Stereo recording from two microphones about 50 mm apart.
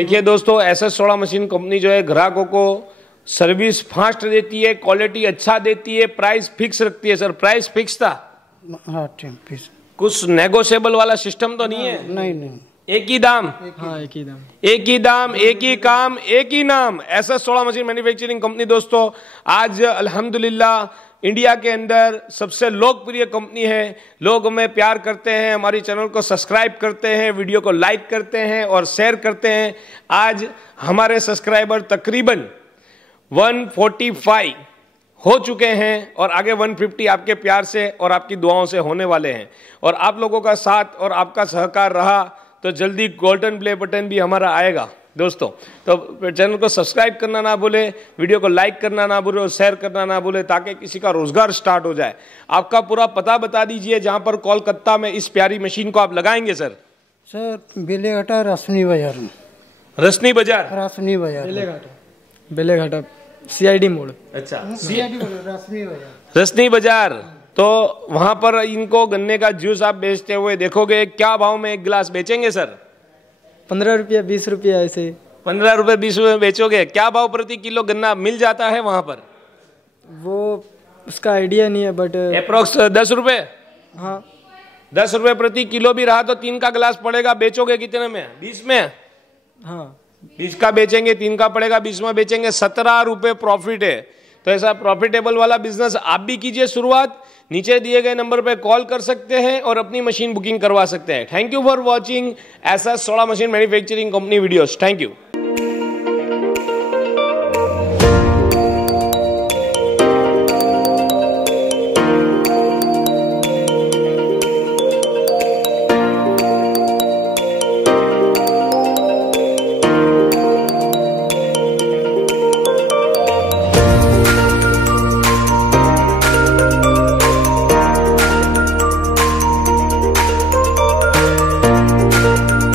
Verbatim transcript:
देखिए दोस्तों, S S soda machine company जो है ग्राहकों को सर्विस फास्ट देती है, क्वालिटी अच्छा देती है, प्राइस फिक्स रखती है। सर प्राइस फिक्स था? हाँ फिक्स। कुछ नेगोशिएबल वाला सिस्टम तो नहीं है? नहीं नहीं, एक ही दाम। हाँ एक ही दाम, एक ही दाम, एक ही काम, एक ही नाम, S S soda machine manufacturing company. दोस्तों आज अल्हम्दुलिल्लाह इंडिया के अंदर सबसे लोकप्रिय कंपनी है। लोग हमें प्यार करते हैं, हमारी चैनल को सब्सक्राइब करते हैं, वीडियो को लाइक करते हैं और शेयर करते हैं। आज हमारे सब्सक्राइबर तकरीबन एक सौ पैंतालीस हो चुके हैं और आगे एक सौ पचास आपके प्यार से और आपकी दुआओं से होने वाले हैं। और आप लोगों का साथ और आपका सहकार रहा तो जल्दी गोल्डन प्ले बटन भी हमारा आएगा दोस्तों। तो चैनल को सब्सक्राइब करना ना भूले, वीडियो को लाइक करना ना भूले और शेयर करना ना भूले, ताकि किसी का रोजगार स्टार्ट हो जाए। आपका पूरा पता बता दीजिए जहां पर कोलकाता में इस प्यारी मशीन को आप लगाएंगे। सर सर बेलेघाटा रसनी बाजार में। रसनी बाजार, रसनी बाजार, बेलेघाटा, बेलेघाटा सीआईडी मोड़। अच्छा सीआईडी मोड़, रसनी बाजार, रसनी बाजार। तो वहां पर इनको गन्ने का जूस आप बेचते हुए देखोगे। क्या भाव में एक गिलास बेचेंगे सर? पंद्रह रुपया बीस रुपया ऐसे। पंद्रह रुपए बीस रुपए बेचोगे। क्या भाव प्रति किलो गन्ना मिल जाता है वहां पर? वो उसका आइडिया नहीं है बट अप्रोक्स दस रुपए। हाँ दस रुपए प्रति किलो भी रहा तो तीन का गिलास पड़ेगा। बेचोगे कितने में? बीस में। हाँ बीस का बेचेंगे, तीन का पड़ेगा बीस में बेचेंगे, सत्रह रुपए प्रॉफिट है। तो ऐसा प्रॉफिटेबल वाला बिजनेस आप भी कीजिए शुरुआत। नीचे दिए गए नंबर पे कॉल कर सकते हैं और अपनी मशीन बुकिंग करवा सकते हैं। Thank you for watching S S soda machine manufacturing company videos. Thank you.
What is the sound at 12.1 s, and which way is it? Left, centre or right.
Speech, left.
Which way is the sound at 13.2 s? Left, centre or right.
Centre.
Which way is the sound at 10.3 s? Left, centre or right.
Left.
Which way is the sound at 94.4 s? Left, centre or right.
Centre.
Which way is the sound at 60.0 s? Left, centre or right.
Centre.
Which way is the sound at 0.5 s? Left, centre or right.
Left.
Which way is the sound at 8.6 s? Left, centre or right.
Left.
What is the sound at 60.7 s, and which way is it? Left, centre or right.
Speech, left.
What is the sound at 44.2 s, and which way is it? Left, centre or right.
A man's voice, left.